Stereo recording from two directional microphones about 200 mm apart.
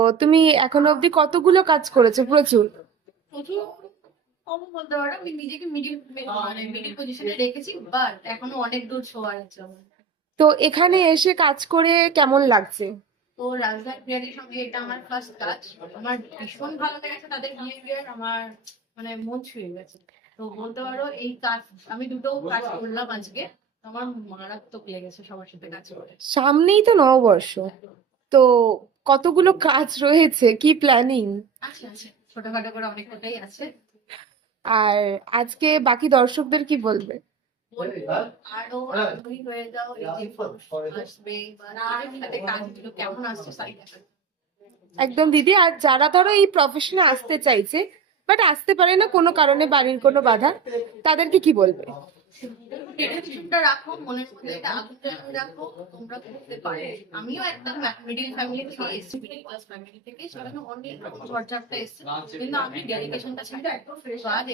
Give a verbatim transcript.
তো তুমি এখনো অবধি কতগুলো কাজ করেছো? প্রচুর। বলতে পারো আমি নিজেকে মিডিল মানে মিডিল পজিশনে রেখেছি, বাট এখনো অনেক দূর ছোঁয়ার আছে। তো এখানে এসে কাজ করে কেমন লাগছে? তো রাজধানী বিরিয়ানির সঙ্গে এটা আমার ফার্স্ট কাজ, আমার ভীষণ ভালো লেগেছে। তাদের বিহেভিয়ার আমার মানে মন ছুঁয়ে গেছে। তো বলতে পারো এই কাজ আমি দুটো কাজ করলাম আজকে, আমার মারাত্মক লেগেছে সবার সাথে কাজ করে। সামনেই তো নববর্ষ, তো কতগুলো কাজ রয়েছে, কি প্ল্যানিং? আচ্ছা আচ্ছা ছোটখাটো করে অনেক কটাই আছে। আর আজকে বাকি দর্শকদের কি বলবে? আরো আগ্রহী হয়ে যাও, আসবে কাজগুলো কেমন আসছে। একদম দিদি। আর যারা ধরো এই প্রফেশনে আসতে চাইছে বাট আসতে পারে না কোনো কারণে, বাড়ির কোনো বাধা, তাদেরকে কি বলবে? রাখো মনের মধ্যে একটা আগ্রহ রাখো, তোমরা করতে পারো। আমিও একটা মিডিল ফ্যামিলি থেকে এসেছি, মিডিল ক্লাস ফ্যামিলি থেকে, সেখানে অনেক খরচাটা এসেছে, কিন্তু আমি ডেডিকেশনটা ছিল একদম ফ্রেশ।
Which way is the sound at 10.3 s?
25° right (ahead or behind).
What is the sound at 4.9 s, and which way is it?
A woman's voice, 15° left (ahead or behind).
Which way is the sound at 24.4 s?
15° left (ahead or behind).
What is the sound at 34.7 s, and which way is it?
A woman's voice, 25° right (ahead or behind).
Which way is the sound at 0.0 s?
25° right (ahead or behind).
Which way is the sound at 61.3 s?
15° left (ahead or behind).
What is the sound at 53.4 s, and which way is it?
A woman's voice, 15° left (ahead or behind).